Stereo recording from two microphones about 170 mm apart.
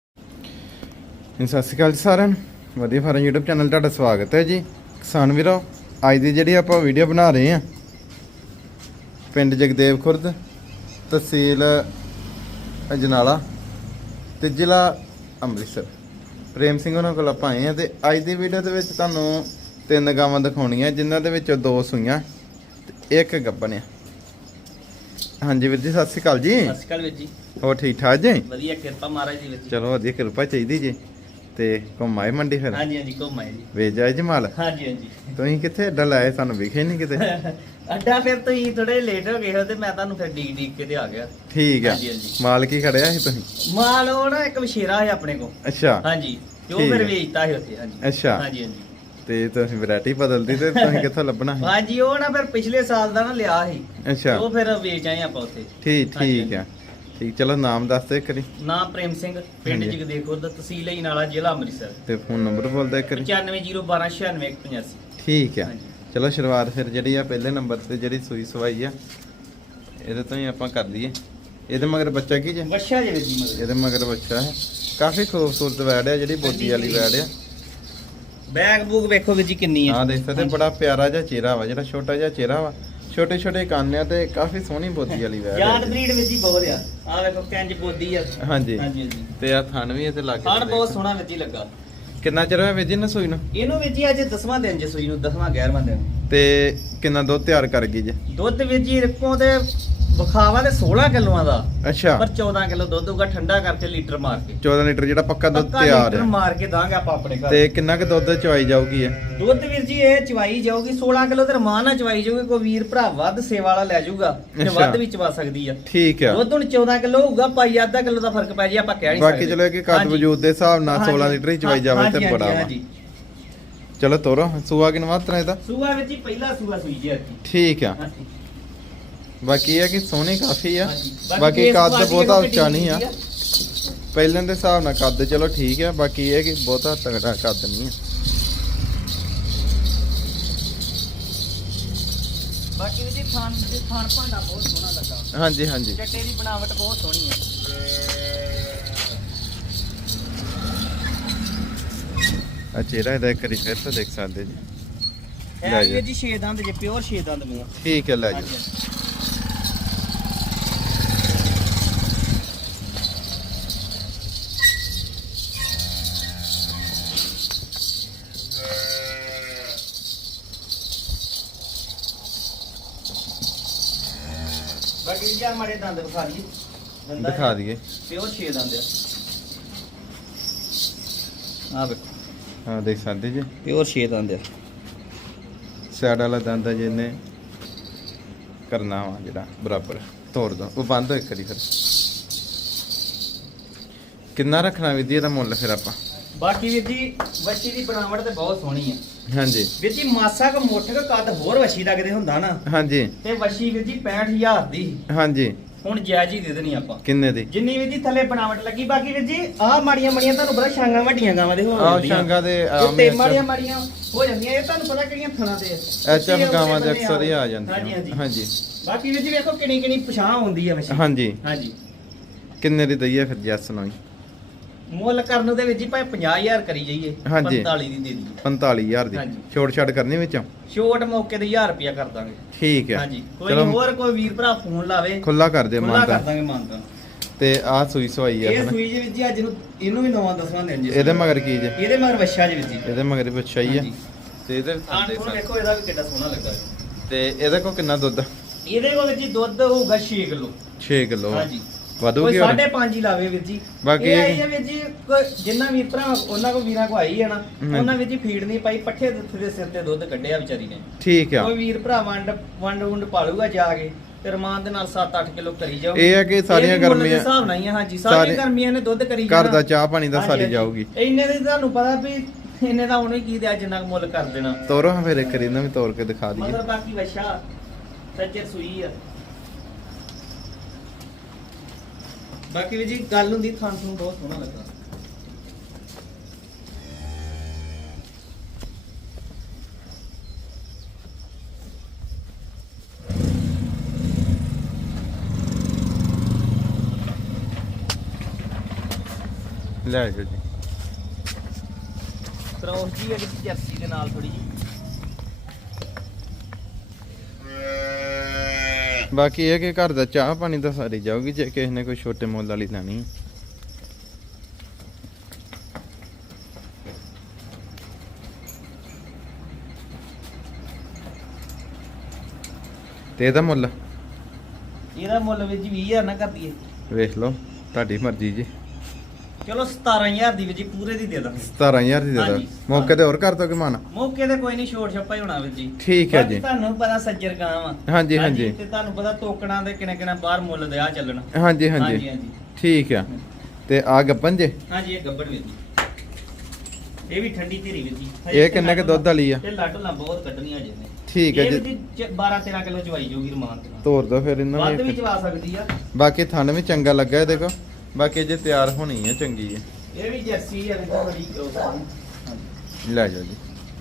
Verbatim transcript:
ਸਤਿ ਸ਼੍ਰੀ ਅਕਾਲ ਜੀ ਸਾਰਿਆਂ ਨੂੰ। ਵਧੀਆ ਫਾਰਮ YouTube ਚੈਨਲ ਤੁਹਾਡਾ ਸਵਾਗਤ ਹੈ ਜੀ। ਕਿਸਾਨ ਵੀਰੋ, ਅੱਜ ਦੀ ਜਿਹੜੀ ਆਪਾਂ ਵੀਡੀਓ ਬਣਾ ਰਹੇ ਹਾਂ ਪਿੰਡ ਜਗਦੇਵ ਖੁਰਦ, ਤਹਿਸੀਲ ਅਜਨਾਲਾ ਤੇ ਜ਼ਿਲ੍ਹਾ ਅੰਮ੍ਰਿਤਸਰ। ਪ੍ਰੇਮ ਸਿੰਘ ਉਹਨਾਂ ਕੋਲ ਆਪਾਂ ਆਏ ਹਾਂ ਤੇ ਅੱਜ ਦੀ ਵੀਡੀਓ ਦੇ ਵਿੱਚ ਤੁਹਾਨੂੰ ਤਿੰਨ ਗਾਵਾਂ ਦਿਖਾਉਣੀਆਂ, ਜਿਨ੍ਹਾਂ ਦੇ ਵਿੱਚੋਂ ਦੋ ਸੂਈਆਂ ਤੇ ਇੱਕ ਗੱਭਣ ਆ। ਹਾਂਜੀ ਵੀਰ ਜੀ, ਸਤਿ ਸ਼੍ਰੀ ਅਕਾਲ ਜੀ। ਸਤਿ ਸ਼੍ਰੀ ਅਕਾਲ ਵੀਰ ਜੀ। ਹੋਰ ਠੀਕ ਠਾਕ ਜੀ? ਵਧੀਆ, ਕਿਰਪਾ ਮਹਾਰਾਜ ਦੀ ਵੀਰ ਜੀ। ਚਲੋ ਵਧੀਆ, ਕਿਰਪਾ ਚਾਹੀਦੀ ਜੀ। ਤੇ ਘੁੰਮਾਏ ਮੰਡੀ ਫਿਰ? ਹਾਂਜੀ ਹਾਂਜੀ ਘੁੰਮਾਏ ਜੀ। ਵੇਚ ਆਏ ਜੀ ਮਾਲ? ਹਾਂਜੀ ਹਾਂਜੀ। ਤੁਸੀਂ ਕਿੱਥੇ ਅੱਡਾ ਲਾਏ, ਸਾਨੂੰ ਵਿਖੇ ਨਹੀਂ ਕਿਤੇ। ਅੱਡਾ ਫਿਰ ਤੁਸੀਂ ਥੋੜੇ ਲੇਟ ਹੋ ਗਏ ਹੋ ਤੇ ਮੈਂ ਤੁਹਾਨੂੰ ਫਿਰ ਡੀਕ ਡੀਕ ਕੇ ਤੇ ਆ ਗਿਆ। ਠੀਕ ਆ। ਮਾਲ ਕੀ ਖੜਿਆ ਸੀ ਤੁਸੀਂ? ਮਾਲ ਉਹ ਨਾ ਇੱਕ ਵਸ਼ੇਰਾ ਹੈ ਆਪਣੇ ਕੋਲ। ਅੱਛਾ। ਹਾਂਜੀ, ਜੋ ਫਿਰ ਵੇਚਤਾ ਸੀ ਉੱਥੇ। ਹਾਂਜੀ ਅੱਛਾ। ਹਾਂਜੀ ਹਾਂਜੀ। ਤੇ ਤੁਸੀਂ ਵੈਰਾਈਟੀ ਬਦਲਦੀ ਤੇ ਤੁਸੀਂ ਕਿੱਥੋਂ ਲੱਭਣਾ ਹੈ? ਹਾਂਜੀ, ਉਹ ਨਾ ਫਿਰ ਪਿਛਲੇ ਸਾਲ ਦਾ ਨਾ ਲਿਆ ਸੀ। ਅੱਛਾ। ਉਹ ਫਿਰ ਵੇਚ ਆਏ ਆਪਾਂ ਉੱਥੇ। ਠੀਕ ਠੀਕ ਆ। ਠੀਕ, ਚਲੋ ਨਾਮ ਦੱਸ ਦੇ ਕਰੀ। ਨਾਮ ਪ੍ਰੇਮ ਸਿੰਘ, ਪਿੰਡ ਜਗਦੇਵ ਖੁਰਦ, ਤਹਿਸੀਲ ਅਜਨਾਲਾ, ਜ਼ਿਲ੍ਹਾ ਅੰਮ੍ਰਿਤਸਰ। ਤੇ ਫੋਨ ਨੰਬਰ ਬੋਲ ਦੇ ਕਰੀ। ਪਚਾਨਵੇਂ ਜ਼ੀਰੋ ਬਾਰਾਂ ਛਿਆਨਵੇਂ ਇੱਕ ਪਚਾਸੀ। ਠੀਕ ਆ। ਚਲੋ ਸ਼ੁਰੂਆਤ ਫਿਰ ਜਿਹੜੀ ਆ ਪਹਿਲੇ ਨੰਬਰ ਤੇ ਜਿਹੜੀ ਸੂਈ ਸਵਾਈ ਆ ਇਹਦੇ ਤੋਂ ਹੀ ਆਪਾਂ ਕਰ ਲਈਏ। ਇਹਦੇ ਮਗਰ ਬੱਚਾ ਕੀ ਜੇ? ਬੱਚਾ ਜੇ ਜੀ ਮਗਰ। ਇਹਦੇ ਮਗਰ ਬੱਚਾ ਹੈ। ਕਾਫੀ ਖੂਬਸੂਰਤ ਵੈੜ ਆ, ਜਿਹੜੀ ਬੋਦੀ ਵਾਲੀ ਵੈੜ ਆ। ਬੈਗ ਬੂਗ ਵੇਖੋ ਵੀਰ ਜੀ ਕਿੰਨੀ ਆ। ਹਾਂ ਦੇਖ ਸਕਦੇ, ਬੜਾ ਪਿਆਰਾ ਜਿਹਾ ਚਿਹਰਾ ਵਾ, ਜਿਹੜਾ ਛੋਟਾ ਜਿਹਾ ਚਿਹਰਾ ਵਾ, ਛੋਟੇ ਛੋਟੇ ਕੰਨ ਆ ਤੇ ਕਾਫੀ ਸੋਹਣੀ ਬੋਦੀ ਵਾਲੀ ਵੈੜ। ਯਾਦ ਬਰੀਡ ਵਿੱਚ ਹੀ ਬਹੁਤ ਆ। ਆ ਵੇਖੋ ਕੰਜ ਬੋਦੀ ਆ। ਹਾਂਜੀ ਹਾਂਜੀ। ਤੇ ਆ ਥਣ ਵੀ ਇਹਦੇ ਲੱਗੇ। ਥਣ ਬਹੁਤ ਸੋਹਣਾ ਵਿੱਚ ਹੀ ਲੱਗਾ। ਕਿੰਨਾ ਚਿਰ ਹੋਇਆ ਵੀਰ ਜੀ ਨਾ ਸੂਈ ਨੂੰ? ਇਹਨੂੰ ਵੀਰ ਜੀ ਅੱਜ ਦਸਵਾਂ ਦਿਨ ਜੇ ਸੂਈ ਨੂੰ, ਦਸਵਾਂ ਗਿਆਰਵਾਂ ਦਿਨ। ਤੇ ਕਿੰਨਾ ਦੁੱਧ ਤਿਆਰ ਕਰ ਗਈ ਜੇ? ਦੁੱਧ ਵੀਰ ਜੀ ਰੱਖੋ ਤੇ ਵਿਖਾਵਾ ਤੇ ਸੋਲਾਂ ਕਿਲੋਆਂ ਦਾ। ਅੱਛਾ। ਪਰ ਚੌਦਾਂ ਕਿਲੋ ਦੁੱਧ ਹੋਊਗਾ, ਠੰਡਾ ਕਰਕੇ ਲੀਟਰ ਮਾਰ ਕੇ। ਚੌਦਾਂ ਲੀਟਰ ਜਿਹੜਾ ਪੱਕਾ ਦੁੱਧ ਤਿਆਰ ਹੈ, ਮਾਰ ਕੇ ਦਾਂਗੇ ਆਪਾਂ ਆਪਣੇ ਘਰ। ਤੇ ਕਿੰਨਾ ਕੁ ਦੁੱਧ ਚਵਾਈ ਜਾਊਗੀ ਇਹ? ਦੁੱਧ ਵੀਰ ਜੀ ਇਹ ਚਵਾਈ ਜਾਊਗੀ ਸੋਲਾਂ ਕਿਲੋ ਤੇ ਰਮਾਨ ਨਾਲ ਚਵਾਈ ਜਾਊਗੀ। ਕੋਈ ਵੀਰ ਭਰਾ ਵੱਧ ਸੇਵਾ ਵਾਲਾ ਲੈ ਜਾਊਗਾ ਤੇ ਵੱਧ ਵੀ ਚਵਾ ਸਕਦੀ ਆ। ਠੀਕ ਆ। ਦੁੱਧ ਹੁਣ ਚੌਦਾਂ ਕਿਲੋ ਹੋਊਗਾ, ਪਾਈ ਅੱਧਾ ਕਿਲੋ ਦਾ ਫਰਕ ਪੈ ਜੀ, ਆਪਾਂ ਕਹਿ ਨਹੀਂ ਸਕਦੇ। ਬਾਕੀ ਚਲੋ ਕਿ ਕੱਦ ਵਜੂਦ ਦੇ ਹਿਸਾਬ ਨਾਲ ਸੋਲਾਂ ਲੀਟਰ ਹੀ ਚਵਾਈ ਜਾਵੇ ਤੇ ਬੜਾ ਵਾ। ਚਲੋ ਤੋਰੋ। ਸੂਆ ਕਿੰਨਾ ਤਰ੍ਹਾਂ ਇਹਦਾ? ਸੂਆ ਵਿੱਚ ਹੀ ਪਹਿਲਾ ਸੂਆ ਸੂਈ ਜੀ। ਠੀਕ ਆ। ਬਾਕੀ ਇਹ ਕਿ ਸੋਹਣੀ ਕਾਫੀ ਆ। ਬਾਕੀ ਕੱਦ ਬਹੁਤਾ ਉੱਚਾ ਨਹੀਂ ਆ, ਪਹਿਲਾਂ ਦੇ ਹਿਸਾਬ ਨਾਲ ਕੱਦ ਚਲੋ ਠੀਕ ਆ। ਬਾਕੀ ਇਹ ਕਿ ਬਹੁਤਾ ਤਗੜਾ ਕੱਦ ਨਹੀਂ ਆ। ਬਾਕੀ ਇਹਦੀ ਥਾਨ ਦੇ ਥਾਨ ਭਾਂਡਾ ਬਹੁਤ ਸੋਹਣਾ ਲੱਗਾ। ਹਾਂਜੀ ਹਾਂਜੀ। ਚੱਟੇ ਦੀ ਬਣਾਵਟ ਬਹੁਤ ਸੋਹਣੀ ਆ। ਆ ਚਿਹਰਾ ਇਹਦਾ ਇੱਕ ਵਾਰੀ ਫਿਰ ਤਾਂ ਦੇਖ ਸਕਦੇ ਜੀ। ਲੈ ਜੀ ਜੀ ਛੇ ਦੰਦ ਜੇ, ਪਿਓਰ ਛੇ ਦੰਦ ਮੂੰਹ। ਠੀਕ ਹੈ, ਲੈ ਜੀ। ਬਾਕੀ ਜੀ ਆ ਮਾੜੇ ਦੰਦ ਦਿਖਾ ਦਈਏ। ਦਿਖਾ ਦਈਏ। ਪਿਓਰ ਛੇ ਦੰਦ ਆ। ਆ ਵੇਖੋ। ਹਾਂ ਦੇਖ ਸਕਦੇ ਜੀ, ਪਿਓਰ ਛੇ ਦੰਦ ਆ। ਸਾਈਡ ਵਾਲਾ ਦੰਦ ਆ ਜਿਹਨੇ ਕਰਨਾ ਵਾ ਜਿਹੜਾ ਬਰਾਬਰ ਤੋੜ ਦੋ, ਉਹ ਬੰਦ ਹੋਏ ਕਰੀ ਫਿਰ। कितना रखना वीर जी मुल फिर आप? बाकी वीर जी वछी की बनावट तो बहुत सोहनी है। हाँ जी वीर जी मासा का मुठ का कद होर वछी का किते हुंदा ना। हाँ जी ते वछी वीर जी पैंठ हज़ार दी। हाँ जी हुण जायज ही दे देनी आपां। किन्ने दी? जिन्नी वीर जी थले बनावट लगी। बाकी वीर जी आ माड़ियां माड़ियां तुहानू पता शांगा वड्डियां गावां दे हो जांदियां। शांगा दे ते माड़ियां माड़ियां हो जांदियां। ये तुहानू पता किहड़ियां थणां ते एच एफ गावां दे अक्सर ही आ जांदियां। हां जी बाकी वीर जी देखो किनी किनी पछाण हुंदी है वछी। हां जी हां जी किन्ने दी दईए फिर जैस सुनाई? मुल करन दे वीर जी भाई पचास हज़ार करी जाइए। हाँ जी पैंतालीस दी दे दी। पैंतालीस हज़ार दी छोड़ छाड़ करनी विचों? छोट मौके ते हज़ार रुपया कर दांगे। ठीक है। हाँ जी कोई होर कोई वीर भरा फोन लावे खुला कर दे मानता कर दांगे मानता। ते आ सूई सवाई है ये सूई जी वीर जी अज नु इनु भी नवा दसवां दिन जी। एदे मगर की जे? एदे मगर वछा जी वीर जी। एदे मगर वछा ही है ते एदे देखो एदा भी कितना सोहना लगा ते एदे को कितना दुध? एदे को वीर जी दुध होगा छह किलो। छह किलो। हां जी वादू के साढ़े पाँच ही लावे वीर जी। बाकी ये है वीर जी जिन्ना वीर भरा ਉਹਨਾਂ ਕੋ ਵੀਰਾਂ ਕੋ ਆਈ ਹੈ ਨਾ ਉਹਨਾਂ ਵਿੱਚ ਫੀਡ ਨਹੀਂ ਪਾਈ ਪੱਠੇ ਦੇ ਸਿਰ ਤੇ ਦੁੱਧ ਕੱਢਿਆ ਵਿਚਾਰੀ ਨੇ। ਠੀਕ ਆ। ਕੋਈ ਵੀਰ ਭਰਾ ਵੰਡ ਵੰਡ ਵੰਡ ਪਾਲੂਗਾ ਜਾ ਕੇ ਤੇ ਰਮਾਨ ਦੇ ਨਾਲ ਸੱਤ ਅੱਠ ਕਿਲੋ ਕਰੀ ਜਾਓ। ਇਹ ਹੈ ਕਿ ਸਾਰੀਆਂ ਗਰਮੀਆਂ ਹਿਸਾਬ ਨਾਲ ਹੀ। ਹਾਂਜੀ ਸਾਰੀਆਂ ਗਰਮੀਆਂ ਨੇ ਦੁੱਧ ਕਰੀ ਜਾਣਾ। ਘਰ ਦਾ ਚਾਹ ਪਾਣੀ ਦਾ ਸਾਰੀ ਜਾਊਗੀ। ਇੰਨੇ ਦੇ ਤੁਹਾਨੂੰ ਪਤਾ ਵੀ ਇੰਨੇ ਦਾ ਉਹਨੇ ਕੀ ਦਿਆ ਜਿੰਨਾ ਮੁੱਲ ਕਰ ਦੇਣਾ। ਤੋਰੋ ਹਾਂ ਫਿਰ ਇੱਕ ਵਾਰੀ ਇਹਨਾਂ ਵੀ ਤੋਰ ਕੇ ਦਿਖਾ ਦਈਏ। ਮਗਰ ਬਾਕੀ ਵਛਾ ਸੱਚੇ ਸੂਈ ਆ। बाकी जी गल हुंदी थान थू बहुत सोहना लगा। ले जाओ जी क्रॉस जी है जर्सी के नाल थोड़ी जी। बाकी ये कि घर का चाह पानी तो सारी जाऊगी जे किसी ने कोई छोटे मुल वाली लैनी। ते दा मुल एदा मुल वीर जी बीस हज़ार ना कर दिए। वेख लो तुहाडी मर्जी जी। चलो सतारह हज़ार दी वीर जी पूरे दी दे दांगे। सतारह हज़ार दी दे दा मौके ते और कर दो कि माना? मौके ते कोई नहीं छोड़ छप्पा ही होना वीर जी। ठीक है जी। ਤੁਹਾਨੂੰ ਪਤਾ ਸੱਜਰ ਗਾਂ ਵਾ। ਹਾਂਜੀ ਹਾਂਜੀ ਤੇ ਤੁਹਾਨੂੰ ਪਤਾ ਟੋਕਣਾ ਦੇ ਕਿਨੇ ਕਿਨੇ ਬਾਹਰ ਮੁੱਲ ਦਿਆ ਚੱਲਣਾ। ਹਾਂਜੀ ਹਾਂਜੀ ਹਾਂਜੀ ਠੀਕ ਆ। ਤੇ ਆ ਗੱਬਨ ਜੇ? ਹਾਂਜੀ ਇਹ ਗੱਬਨ वीर जी ਇਹ ਵੀ ਠੰਡੀ ਧੀਰੀ वीर जी। ਇਹ ਕਿੰਨੇ ਕ ਦੁੱਧ ਵਾਲੀ ਆ? ਤੇ ਲੱਡ ਲਾ ਬਹੁਤ ਕੱਢਣੀ ਆ ਜੇ। ठीक है जी बारह तेरह किलो चवाई जोगी रमान तोड़ दो फिर इन्होंने ਵੱਧ ਵੀ ਚਵਾ ਸਕਦੀ ਆ। ਬਾਕੀ ਥਣ ਵੀ ਚੰਗਾ ਲੱਗਾ ਇਹ ਦੇਖੋ। बाकी जे तैयार होनी है चंगी है। ये भी जर्सी है बड़ी। ले जाओ जी।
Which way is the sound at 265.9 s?
5° left (ahead or behind).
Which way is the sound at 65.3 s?
20° left (ahead or behind).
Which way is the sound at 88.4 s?
10° left (ahead or behind).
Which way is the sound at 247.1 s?
5° left (ahead or behind).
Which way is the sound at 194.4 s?
10° left (ahead or behind).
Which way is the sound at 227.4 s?
10° left (ahead or behind).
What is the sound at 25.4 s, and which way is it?
A man's voice, 15° left (ahead or behind).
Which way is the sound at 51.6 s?
Centre (ahead or behind).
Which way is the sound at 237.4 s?
15° left (ahead or behind).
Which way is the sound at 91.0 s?
30° left (ahead or behind).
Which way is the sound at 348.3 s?
10° left (ahead or behind).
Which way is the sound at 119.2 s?
15° left (ahead or behind).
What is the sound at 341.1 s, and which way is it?
A man's voice, 5° left (ahead or behind).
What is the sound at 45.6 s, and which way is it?
A man's voice, 15° left (ahead or behind).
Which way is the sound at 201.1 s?
85° left.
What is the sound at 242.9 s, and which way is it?
A man's voice, 10° left (ahead or behind).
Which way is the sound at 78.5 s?
80° left.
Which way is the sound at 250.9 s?
10° left (ahead or behind).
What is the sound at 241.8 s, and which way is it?
Speech, 80° left.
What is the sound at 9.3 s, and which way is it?
A man's voice, 20° left (ahead or behind).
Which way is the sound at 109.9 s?
90° left.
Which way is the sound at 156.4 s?
55° left (ahead or behind).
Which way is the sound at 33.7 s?
20° left (ahead or behind).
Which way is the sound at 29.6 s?
10° left (ahead or behind).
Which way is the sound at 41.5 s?
15° left (ahead or behind).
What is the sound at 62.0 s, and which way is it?
A man's voice, 15° left (ahead or behind).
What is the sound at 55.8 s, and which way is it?
A man's voice, 15° left (ahead or behind).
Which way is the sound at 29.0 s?
5° right (ahead or behind).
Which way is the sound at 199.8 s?
65° left (ahead or behind).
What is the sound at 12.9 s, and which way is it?
A man's voice, 20° left (ahead or behind).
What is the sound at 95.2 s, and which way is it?
Speech, centre (ahead or behind).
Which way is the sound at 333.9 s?
Centre (ahead or behind).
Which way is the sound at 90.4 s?
30° left (ahead or behind).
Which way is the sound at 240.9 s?
15° left (ahead or behind).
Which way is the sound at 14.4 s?
20° left (ahead or behind).